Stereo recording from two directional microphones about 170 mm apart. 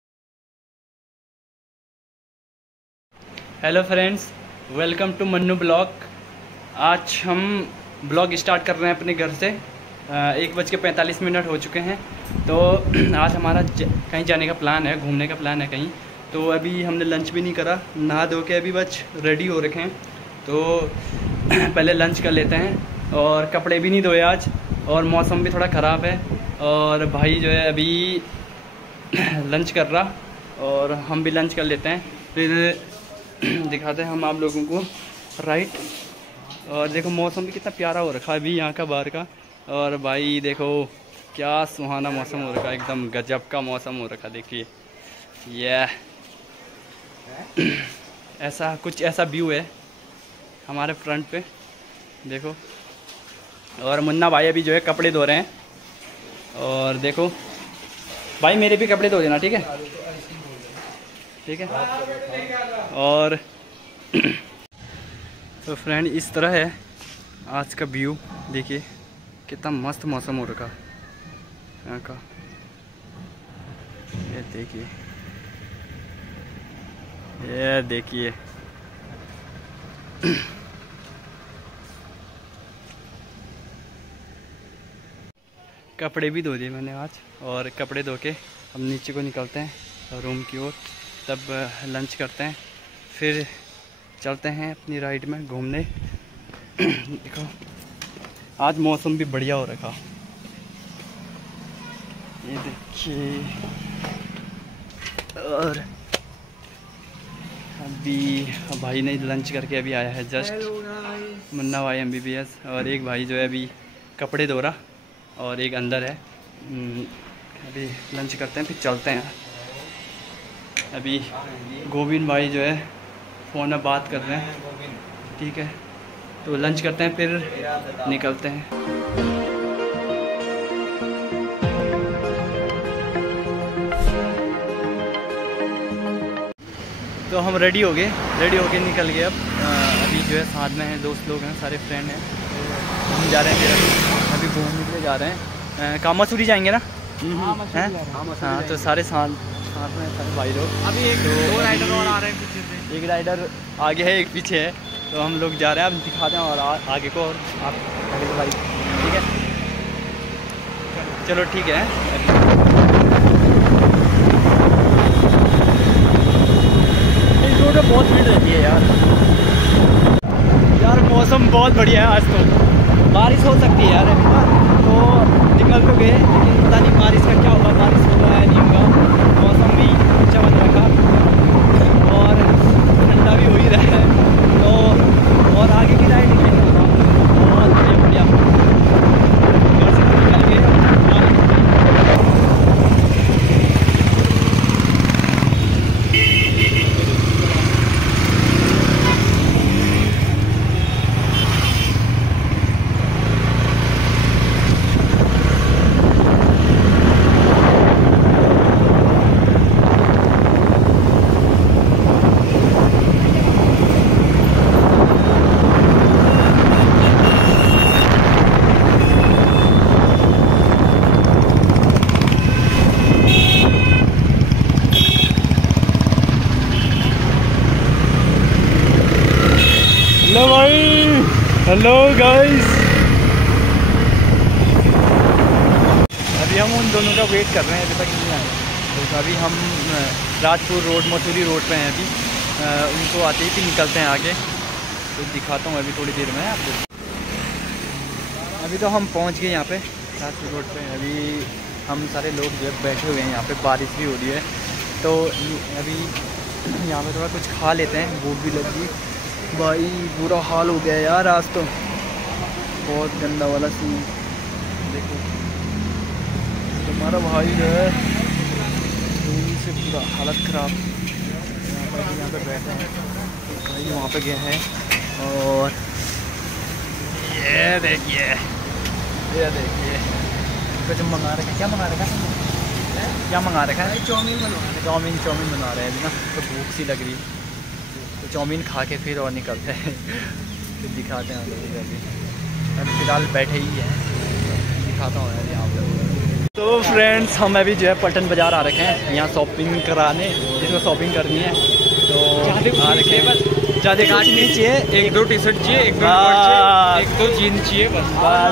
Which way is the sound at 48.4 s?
5° right (ahead or behind).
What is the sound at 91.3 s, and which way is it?
Speech, centre (ahead or behind).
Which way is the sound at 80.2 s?
15° left (ahead or behind).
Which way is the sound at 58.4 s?
30° left (ahead or behind).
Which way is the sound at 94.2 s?
20° left (ahead or behind).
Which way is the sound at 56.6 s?
30° left (ahead or behind).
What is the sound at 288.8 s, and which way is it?
Speech, 10° left (ahead or behind).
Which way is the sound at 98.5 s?
15° left (ahead or behind).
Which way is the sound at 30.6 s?
20° left (ahead or behind).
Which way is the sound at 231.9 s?
Centre (ahead or behind).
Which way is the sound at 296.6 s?
5° left (ahead or behind).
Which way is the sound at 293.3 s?
5° left (ahead or behind).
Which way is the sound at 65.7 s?
10° left (ahead or behind).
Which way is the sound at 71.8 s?
5° left (ahead or behind).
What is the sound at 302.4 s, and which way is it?
Speech, 40° left (ahead or behind).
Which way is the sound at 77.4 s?
15° left (ahead or behind).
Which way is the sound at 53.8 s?
10° left (ahead or behind).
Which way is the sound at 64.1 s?
5° left (ahead or behind).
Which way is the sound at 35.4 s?
Centre (ahead or behind).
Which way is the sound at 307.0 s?
30° left (ahead or behind).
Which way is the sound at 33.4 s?
5° left (ahead or behind).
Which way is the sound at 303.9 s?
5° right (ahead or behind).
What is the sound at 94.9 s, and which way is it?
Speech, 15° left (ahead or behind).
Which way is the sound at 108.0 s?
10° left (ahead or behind).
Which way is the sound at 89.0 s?
20° left (ahead or behind).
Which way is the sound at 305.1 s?
35° left (ahead or behind).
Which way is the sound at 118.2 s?
5° left (ahead or behind).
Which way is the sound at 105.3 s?
10° left (ahead or behind).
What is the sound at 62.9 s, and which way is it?
A man's voice, 15° left (ahead or behind).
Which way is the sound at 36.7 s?
10° left (ahead or behind).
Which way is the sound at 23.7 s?
15° left (ahead or behind).